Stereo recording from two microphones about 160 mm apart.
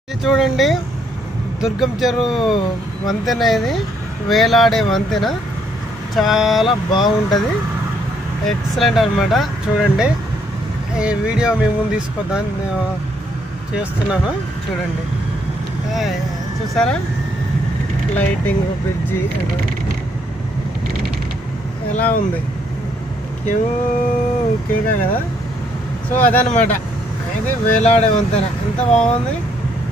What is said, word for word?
చూడండి దుర్గం చెరువు వంతెన, ఇది వేలాడే వంతెన, చాలా బాగుంటుంది, ఎక్సలెంట్ అనమాట. చూడండి ఈ వీడియో మేము ముందు తీసుకొద్దామని చేస్తున్నాను. చూడండి చూసారా, లైటింగ్ బ్రిడ్జి ఎలా ఉంది, కేకా కదా. సో అదనమాట, ఇది వేలాడే వంతెన, ఎంత బాగుంది.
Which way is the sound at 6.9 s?
25° left (ahead or behind).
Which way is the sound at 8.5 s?
Centre (ahead or behind).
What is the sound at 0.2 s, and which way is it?
Speech, centre (ahead or behind).